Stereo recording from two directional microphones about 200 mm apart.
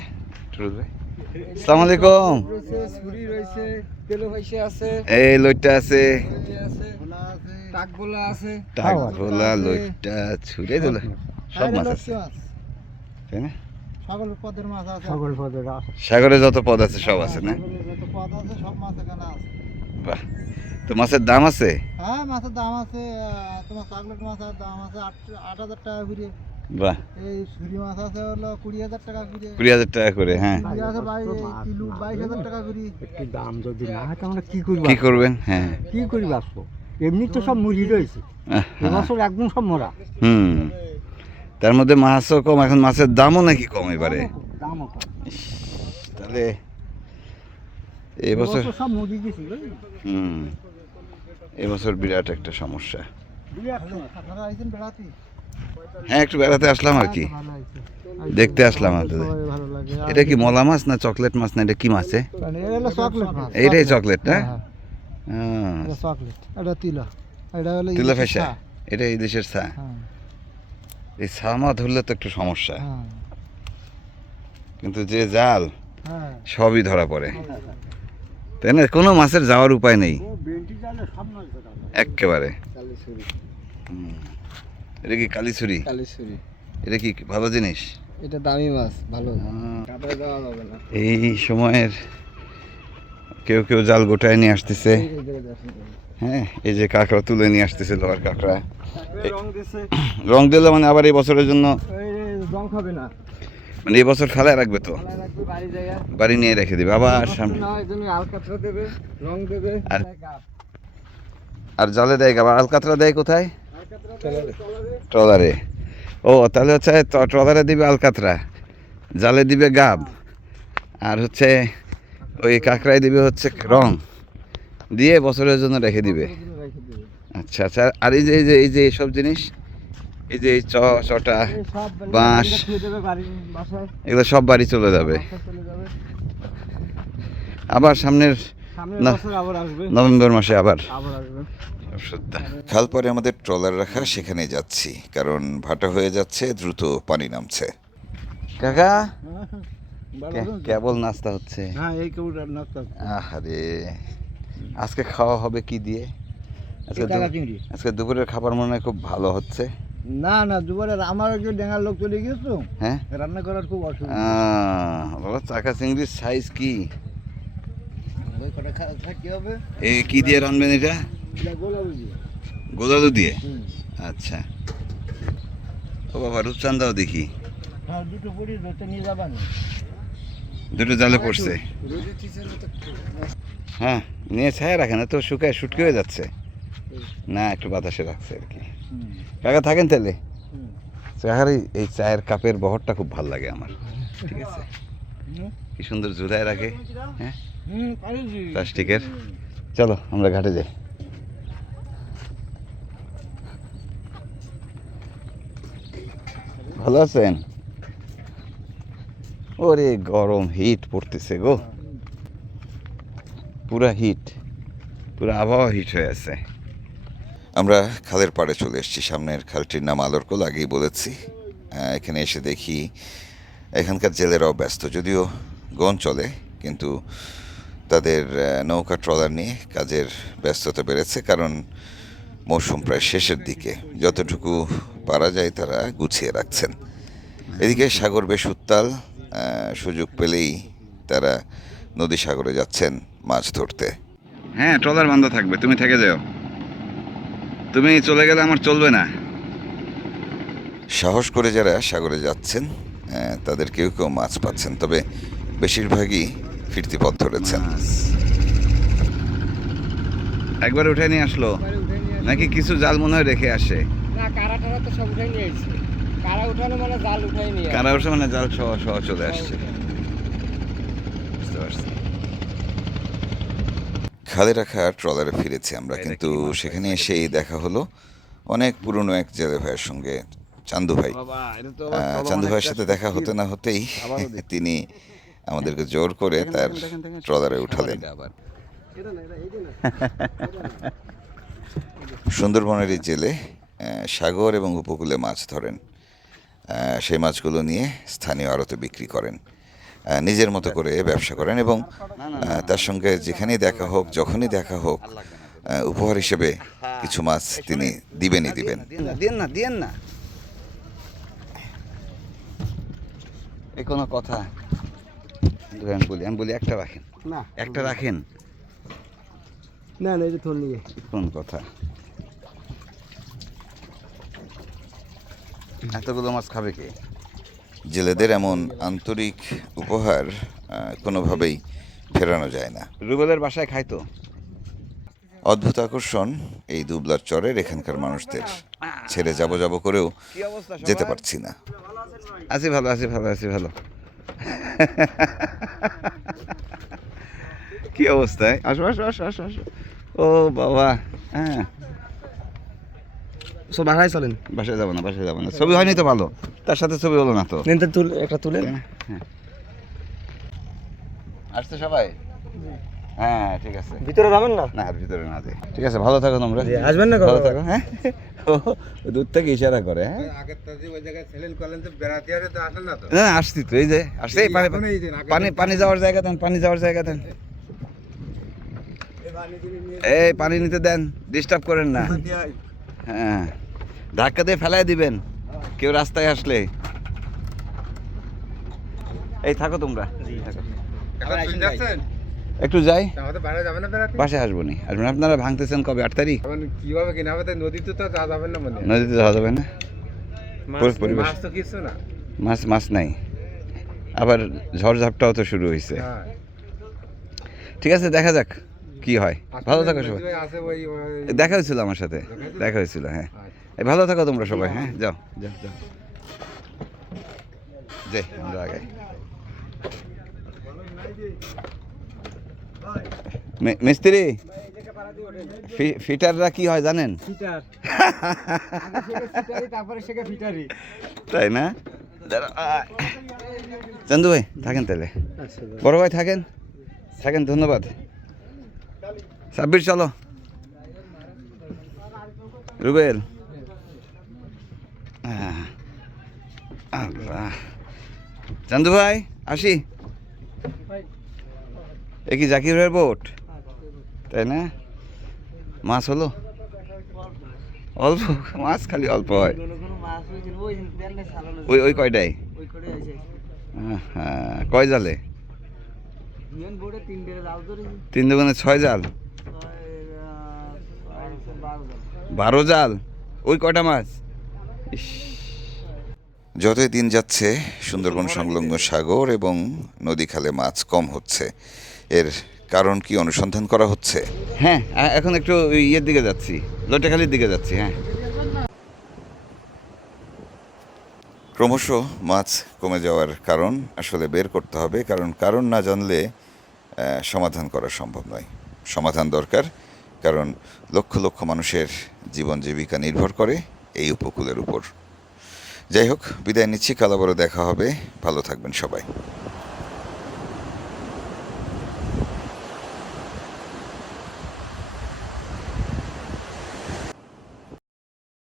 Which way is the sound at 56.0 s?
Centre (ahead or behind).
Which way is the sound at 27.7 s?
35° right (ahead or behind).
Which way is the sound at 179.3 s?
25° left (ahead or behind).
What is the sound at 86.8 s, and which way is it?
Speech, centre (ahead or behind).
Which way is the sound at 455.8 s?
10° right (ahead or behind).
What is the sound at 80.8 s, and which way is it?
Speech, centre (ahead or behind).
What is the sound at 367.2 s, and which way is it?
A man's voice, 10° right (ahead or behind).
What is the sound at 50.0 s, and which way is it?
Speech, 10° left (ahead or behind).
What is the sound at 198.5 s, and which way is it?
Speech, 5° left (ahead or behind).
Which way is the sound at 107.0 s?
15° right (ahead or behind).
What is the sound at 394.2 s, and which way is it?
Speech, 10° right (ahead or behind).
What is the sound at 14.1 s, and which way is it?
Speech, 35° right (ahead or behind).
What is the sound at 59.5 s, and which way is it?
Speech, 30° right (ahead or behind).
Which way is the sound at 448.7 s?
Centre (ahead or behind).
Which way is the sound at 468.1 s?
5° right (ahead or behind).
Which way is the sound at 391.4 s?
20° right (ahead or behind).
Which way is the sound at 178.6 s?
40° left (ahead or behind).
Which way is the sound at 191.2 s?
5° right (ahead or behind).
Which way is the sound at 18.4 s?
35° right (ahead or behind).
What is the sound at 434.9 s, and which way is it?
A man's voice, centre (ahead or behind).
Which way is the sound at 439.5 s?
10° right (ahead or behind).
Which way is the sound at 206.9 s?
20° left (ahead or behind).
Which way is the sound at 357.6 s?
35° right (ahead or behind).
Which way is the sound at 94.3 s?
15° right (ahead or behind).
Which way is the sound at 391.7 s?
40° right (ahead or behind).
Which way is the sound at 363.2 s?
5° left (ahead or behind).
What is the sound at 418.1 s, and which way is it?
A man's voice, 5° left (ahead or behind).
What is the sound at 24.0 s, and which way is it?
Speech, 30° right (ahead or behind).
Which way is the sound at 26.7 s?
15° right (ahead or behind).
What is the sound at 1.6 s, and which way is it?
Speech, 10° right (ahead or behind).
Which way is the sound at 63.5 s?
10° right (ahead or behind).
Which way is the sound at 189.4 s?
Centre (ahead or behind).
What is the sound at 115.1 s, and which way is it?
Speech, 10° left (ahead or behind).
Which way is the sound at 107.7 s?
30° right (ahead or behind).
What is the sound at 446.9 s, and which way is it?
Speech, 5° right (ahead or behind).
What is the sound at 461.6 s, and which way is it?
Speech, 5° left (ahead or behind).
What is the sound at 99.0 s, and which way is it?
Speech, centre (ahead or behind).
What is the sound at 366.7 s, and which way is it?
Speech, 60° right (ahead or behind).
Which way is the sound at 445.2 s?
20° right (ahead or behind).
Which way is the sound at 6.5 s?
55° right (ahead or behind).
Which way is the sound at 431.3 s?
5° right (ahead or behind).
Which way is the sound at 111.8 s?
5° left (ahead or behind).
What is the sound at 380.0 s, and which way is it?
Speech, centre (ahead or behind).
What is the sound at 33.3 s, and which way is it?
Speech, 25° left (ahead or behind).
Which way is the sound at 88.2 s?
50° left (ahead or behind).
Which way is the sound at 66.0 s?
35° right (ahead or behind).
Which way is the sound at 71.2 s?
5° right (ahead or behind).